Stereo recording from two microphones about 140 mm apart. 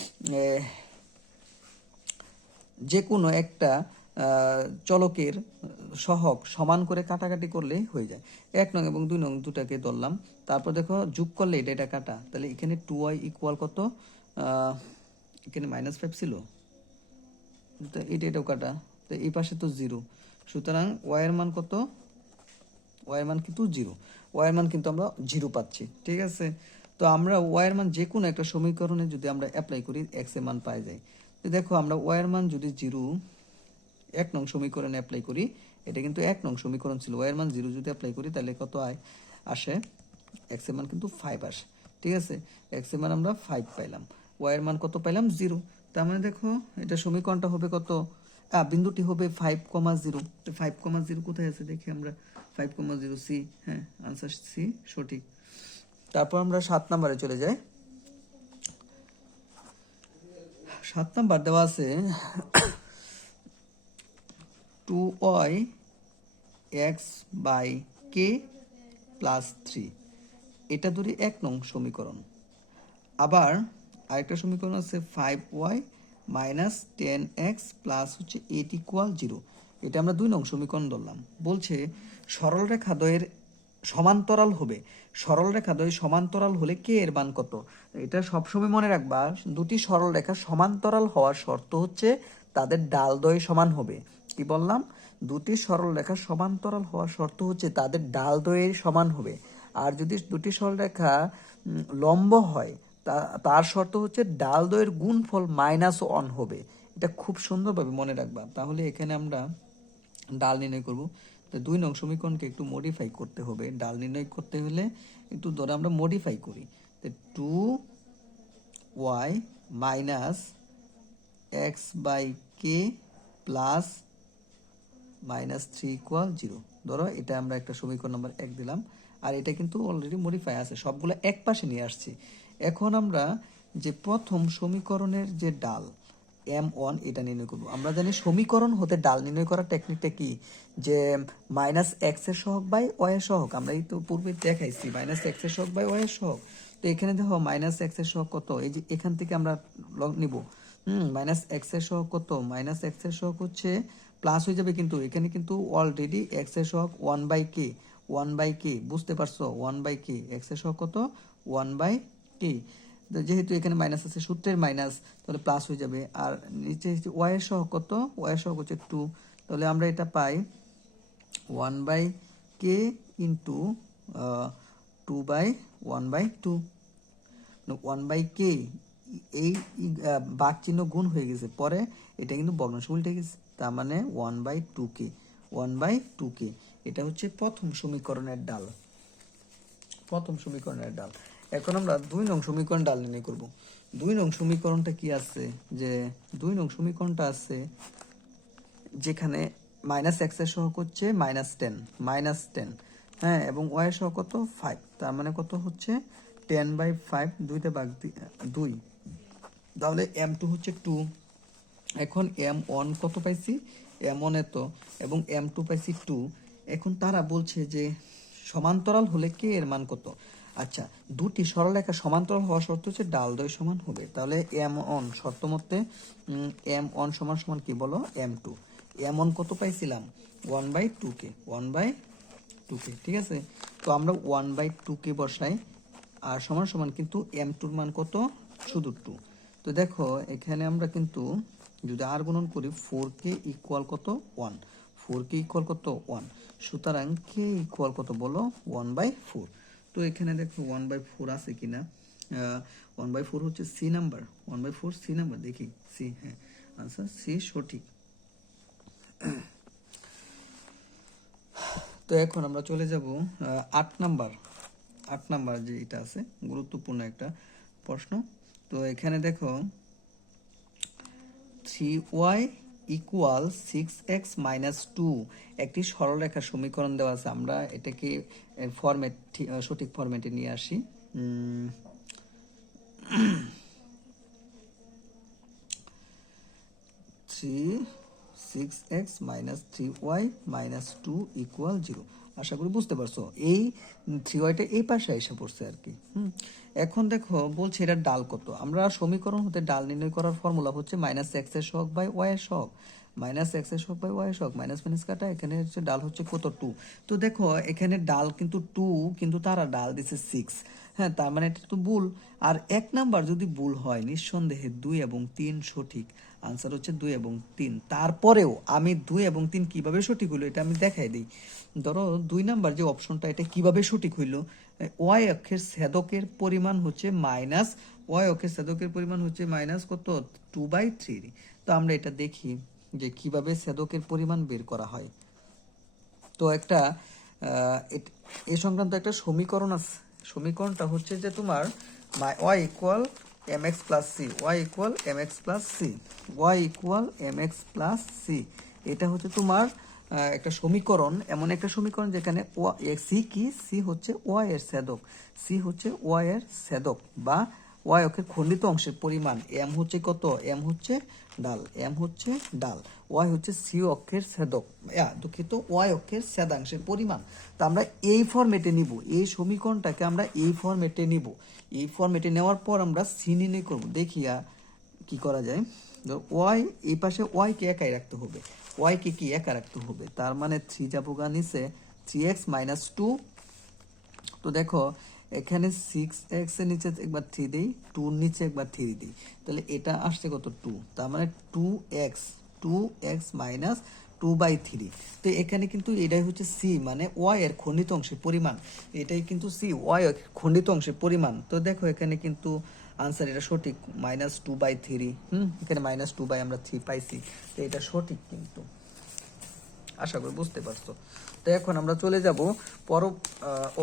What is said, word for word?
যে কোনো একটা চলকের সহগ সমান করে কাটাকাটি করলে হয়ে যায়। এক নং এবং দুই নং দুটাকে ধরলাম, তারপর দেখো যোগ করলে এটা এটা কাটা, তাহলে এখানে টু ওয়াই ইকুয়াল কত, এখানে মাইনাস ফাইভ ছিল, এটা এটাও কাটা, তো এই পাশে তো জিরো, সুতরাং ওয়াই এর মান কত, ওয়াই এর মান কিন্তু জিরো, ওয়াই এর মান কিন্তু আমরা জিরো পাচ্ছি। ঠিক আছে, তো আমরা ওয়াই এর মান যে কোনো একটা সমীকরণে যদি আমরা অ্যাপ্লাই করি এক্স এর মান পাই যায়। তো দেখো আমরা ওয়াই এর মান যদি জিরো এক নং সমীকরণে অ্যাপ্লাই করি, এটা কিন্তু এক নং সমীকরণ ছিল, ওয়াই এর মান জিরো যদি অ্যাপ্লাই করি তাহলে কত আয় আসে, এক্স এর মান কিন্তু ফাইভ আসে। ঠিক আছে, এক্স এর মান আমরা ফাইভ পাইলাম, ওয়াই এর মান কত পাইলাম, জিরো। তার মানে দেখো এটা সমীকরণটা হবে কত, বিন্দুটি হবে ফাইভ কমা জিরো। তো ফাইভ কমা জিরো কোথায় আছে দেখি আমরা, ফাইভ কমা জিরো সি, হ্যাঁ আনসার সি সঠিক। তারপর আমরা সাত নাম্বারে চলে যাই। সাত নাম্বার দেওয়া আছে two Y x by k plus three, এটা ধরি এক নং সমীকরণ। আবার আরেকটা সমীকরণ আছে five Y minus ten x plus হচ্ছে এইট ইকুয়াল জিরো, এটা আমরা দুই নং সমীকরণ ধরলাম। বলছে সরল রেখা দ্বয়ের সমান্তরাল হবে, সরল রেখা দ্বয় সমান্তরাল হলে কে এর মান কত। এটা সবসময় মনে রাখবা, দুটি সরল রেখা সমান্তরাল হওয়ার শর্ত হচ্ছে তাদের ডাল দ্বয় সমান হবে। কি বললাম, দুটি সরল রেখা সমান্তরাল হওয়ার শর্ত হচ্ছে তাদের ডাল দ্বয় সমান হবে। আর যদি দুটি সরল রেখা লম্ব হয় তার শর্ত হচ্ছে ডাল দ্বয়ের গুণফল মাইনাস ওয়ান হবে। এটা খুব সুন্দরভাবে মনে রাখবা। তাহলে এখানে আমরা ডাল নির্ণয় করব, দুই নং সমীকরণকে একটু মডিফাই করতে হবে। ডাল নির্ণয় করতে হলে একটু ধরে আমরা মডিফাই করি, two Y minus x by k plus minus three equal zero. ধরো এটা আমরা একটা সমীকরণ নাম্বার এক দিলাম, আর এটা কিন্তু অলরেডি মডিফাই আছে, সবগুলো এক পাশে নিয়ে আসছি। এখন আমরা যে প্রথম সমীকরণের যে ডাল এম ওয়ান এটা নির্ণয় করবো। আমরা জানি সমীকরণ হতে ডাল নির্ণয় করার টেকনিকটা কি, যে মাইনাস এক্স এর সহগ বাই ওয়াই এর সহগ, আমরা এই তো পূর্বে দেখাইছি মাইনাস এক্স এর সহগ বাই ওয়াই এর সহগ। তো এখানে দেখো মাইনাস এক্স এর সহগ কত, এই যে এখান থেকে আমরা লগ নিব, হুম মাইনাস এক্স এর সহগ কত, মাইনাস এক্স এর সহগ হচ্ছে প্লাস হয়ে যাবে, কিন্তু এখানে কিন্তু অলরেডি এক্স এর সহগ one by K, one by কে, বুঝতে পারছো, ওয়ান বাই কে, এক্স এর সহগ কত, ওয়ান বাই কে। যেহেতু এখানে মাইনাস আছে, সূত্রের মাইনাস, তাহলে প্লাস হয়ে যাবে। আর নিচে ওয়াই এর সহগ কত, ওয়াই এর সহগ হচ্ছে টু, তাহলে আমরা এটা পাই one by K into two by one by two, one by কে এই বাক চিহ্ন গুণ হয়ে গেছে, পরে এটা কিন্তু ভগ্নাংশ উল্টে গেছে, তার মানে one by two K, one by two কে। এটা হচ্ছে প্রথম সমীকরণের ডাল, প্রথম সমীকরণের ডাল। এখন আমরা দুই নং সমীকরণ ডাল নির্ণয় করব। দুই নং সমীকরণটা কি আছে, যে দুই নং সমীকরণটা আছে যেখানে মাইনাস এক্স এর সহগ হচ্ছে মাইনাস টেন, মাইনাস টেন, হ্যাঁ, এবং ওয়াই এর সহগ কত ফাইভ, তার মানে কত হচ্ছে টেন বাই ফাইভ, দুইতে ভাগ দুই তাহলে এম টু হচ্ছে টু। এখন এম ওয়ান কত পাইছি, এম ওয়ান এত এবং এম টু পাইছি টু। এখন তারা বলছে যে সমান্তরাল হলে কে এর মান কত। আচ্ছা, দুটি সরলরেখা সমান্তরাল হওয়া শর্ত হচ্ছে ডাল দ্বয় সমান হবে। তাহলে এম ওয়ান শর্ত মতে এম ওয়ান সমান সমান কি বলো, এম টু। এম ওয়ান কত পাইছিলাম, one by two K, one by two কে, ঠিক আছে। তো আমরা ওয়ান বাই টু কে বসাই, আর সমান সমান কিন্তু এম টুর মান কত, শুধু টু। তো দেখো এখানে আমরা কিন্তু যদি আর গুণন করি, ফোর কে ইকুয়াল কত, ওয়ান, ফোর কে ইকুয়াল কত, ওয়ান। সুতরাং কে ইকুয়াল কত বলো, ওয়ান বাই ফোর। তো এখানে দেখো ওয়ান বাই ফোর আছে কিনা, ওয়ান বাই ফোর হচ্ছে C number, one by four C number, দেখি সি, হ্যাঁ আনসার সি সঠিক। তো এখন আমরা চলে যাব আট নাম্বার, আট নাম্বার যে এটা আছে গুরুত্বপূর্ণ একটা প্রশ্ন। তো এখানে দেখো three Y equal six x minus two একটি সরলরেখার সমীকরণ দেওয়া আছে। আমরা এটাকে ফরম্যাট, সঠিক ফরম্যাটে নিয়ে আসি। Three six x minus three Y minus two equal zero. আশা করি বুঝতে পারছো, এই থ্রি ওয়াইটা এই পাশে এসে পড়ছে আর কি। হুম এখন দেখো বলছে এটা ডাল কত। আমরা সমীকরণ হতে ডাল নির্ণয় করার ফর্মুলা হচ্ছে মাইনাস এক্স এর সহগ বাই ওয়াই এর সহগ, মাইনাস এক্স এর সহগ বাই ওয়াই এর সহগ, মাইনাস মাইনাস কাটা, এখানে হচ্ছে ডাল হচ্ছে কত, টু। তো দেখো এখানে ডাল কিন্তু টু, কিন্তু তারা ডাল দিছে সিক্স। হ্যাঁ, তার মানে এটা তো ভুল। আর এক নাম্বার যদি ভুল হয়, নিঃসন্দেহে দুই এবং তিন সঠিক। আনসার হচ্ছে দুই এবং তিন। তারপরেও আমি দুই এবং তিন কিভাবে সঠিক হইলো এটা আমি দেখাই দিই। ধরো দুই নাম্বার যে অপশনটা, এটা কিভাবে সঠিক হইলো, ওয়াই অক্ষের ছেদকের পরিমাণ হচ্ছে মাইনাস, ওয়াই অক্ষের ছেদকের পরিমাণ হচ্ছে মাইনাস কত, টু বাই থ্রি। তো আমরা এটা দেখি যে কিভাবে ছেদকের পরিমাণ বের করা হয়। তো একটা এ সংক্রান্ত একটা সমীকরণ আছে, সমীকরণটা হচ্ছে যে তোমার Y equal M x plus C, Y equal M x plus C, Y equal M x plus C. এটা হচ্ছে তোমার একটা সমীকরণ, এমন একটা সমীকরণ যেখানে সি কি, সি হচ্ছে ওয়াই এর ছেদক, সি হচ্ছে ওয়াই এর ছেদক বা ওয়াই অক্ষের খণ্ডিত অংশের পরিমাণ। এম হচ্ছে কত, এম হচ্ছে ডাল, এম হচ্ছে ডাল, ওয়াই হচ্ছে সি অক্ষের ছেদক, দুঃখিত ওয়াই অক্ষের ছেদাংশের পরিমাণ। তো আমরা এই ফরম্যাটে নিব, এই সমীকরণটাকে আমরা এই ফরম্যাটে নিব। এই ফরম্যাটে নেওয়ার পর আমরা সি নির্ণয় করব। দেখিয়া কি করা যায়, ওয়াই এই পাশে ওয়াই কে একাই রাখতে হবে, ওয়াই কে কি একা রাখতে হবে। তার মানে থ্রি যাবো গা নিচে, থ্রি এক্স মাইনাস টু। তো দেখো এখানে সিক্স এক্স এর নিচে একবার থ্রি দিই, টুর নিচে একবার থ্রি দিই, তাহলে এটা আসছে কত, টু। তার মানে two x, two x minus two by three. তো এখানে কিন্তু এটাই হচ্ছে সি, মানে ওয়াই এর খণ্ডিত অংশের পরিমাণ। এটাই কিন্তু সি, ওয়াই এর খণ্ডিত অংশের পরিমাণ। তো দেখো এখানে কিন্তু আনসার এটা সঠিক, মাইনাস টু বাই থ্রি। হুম এখানে মাইনাস টু বাই আমরা থ্রি পাইছি, তো এটা সঠিক কিন্তু। আশা করি বুঝতে পারছো। তো এখন আমরা চলে যাব পর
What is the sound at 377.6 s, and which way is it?
Speech, 45° right (ahead or behind).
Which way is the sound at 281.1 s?
60° right (ahead or behind).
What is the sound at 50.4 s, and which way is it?
Speech, 65° right (ahead or behind).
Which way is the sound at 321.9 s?
45° right (ahead or behind).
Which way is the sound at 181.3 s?
40° right (ahead or behind).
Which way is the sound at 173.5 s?
40° right (ahead or behind).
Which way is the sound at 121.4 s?
30° right (ahead or behind).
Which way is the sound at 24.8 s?
30° right (ahead or behind).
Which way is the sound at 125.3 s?
30° right (ahead or behind).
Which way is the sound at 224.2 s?
30° right (ahead or behind).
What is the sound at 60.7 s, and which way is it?
Speech, 65° right (ahead or behind).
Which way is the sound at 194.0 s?
60° right (ahead or behind).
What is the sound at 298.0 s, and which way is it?
Speech, 40° right (ahead or behind).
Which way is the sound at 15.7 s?
50° right (ahead or behind).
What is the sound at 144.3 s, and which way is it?
Speech, 50° right (ahead or behind).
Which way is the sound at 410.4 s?
15° right (ahead or behind).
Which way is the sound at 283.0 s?
55° right (ahead or behind).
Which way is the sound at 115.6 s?
40° right (ahead or behind).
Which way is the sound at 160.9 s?
35° right (ahead or behind).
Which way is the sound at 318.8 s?
55° right (ahead or behind).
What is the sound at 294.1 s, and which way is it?
Speech, 40° right (ahead or behind).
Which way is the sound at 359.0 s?
50° right (ahead or behind).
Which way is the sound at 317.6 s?
50° right (ahead or behind).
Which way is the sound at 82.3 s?
70° right (ahead or behind).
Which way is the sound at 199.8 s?
25° right (ahead or behind).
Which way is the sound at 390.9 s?
30° right (ahead or behind).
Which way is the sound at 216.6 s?
60° right (ahead or behind).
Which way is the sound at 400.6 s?
45° right (ahead or behind).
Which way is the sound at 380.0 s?
30° right (ahead or behind).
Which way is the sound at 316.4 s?
85° right.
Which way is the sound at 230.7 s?
45° right (ahead or behind).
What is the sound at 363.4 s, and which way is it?
Speech, 20° right (ahead or behind).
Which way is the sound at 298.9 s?
35° right (ahead or behind).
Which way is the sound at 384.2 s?
30° right (ahead or behind).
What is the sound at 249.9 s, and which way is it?
Speech, 70° right (ahead or behind).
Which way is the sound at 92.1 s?
10° right (ahead or behind).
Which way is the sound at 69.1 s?
40° right (ahead or behind).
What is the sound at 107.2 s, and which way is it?
A man's voice, 10° right (ahead or behind).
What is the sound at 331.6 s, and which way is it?
Speech, 90° right.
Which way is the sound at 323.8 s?
60° right (ahead or behind).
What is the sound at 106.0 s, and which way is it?
A man's voice, 15° right (ahead or behind).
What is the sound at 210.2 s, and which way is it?
Speech, 50° right (ahead or behind).